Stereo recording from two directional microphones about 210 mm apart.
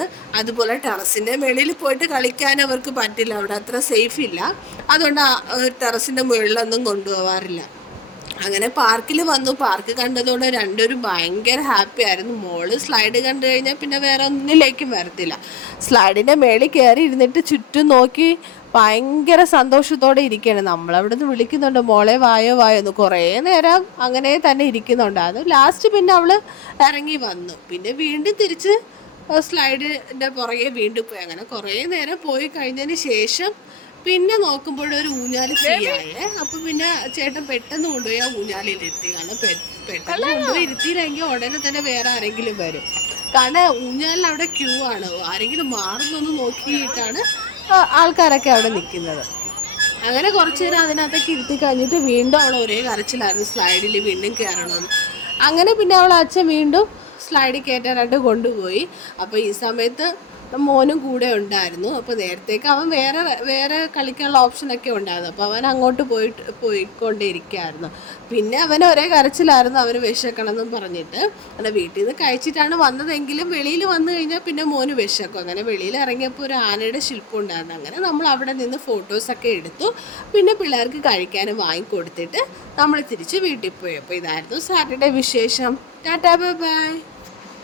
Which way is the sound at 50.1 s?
35° left (ahead or behind).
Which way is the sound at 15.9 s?
50° left (ahead or behind).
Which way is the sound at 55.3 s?
40° left (ahead or behind).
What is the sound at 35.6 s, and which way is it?
Speech, 5° right (ahead or behind).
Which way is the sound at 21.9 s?
45° left (ahead or behind).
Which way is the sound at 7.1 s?
40° left (ahead or behind).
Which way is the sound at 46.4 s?
40° left (ahead or behind).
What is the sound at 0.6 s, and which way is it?
A woman's voice, centre (ahead or behind).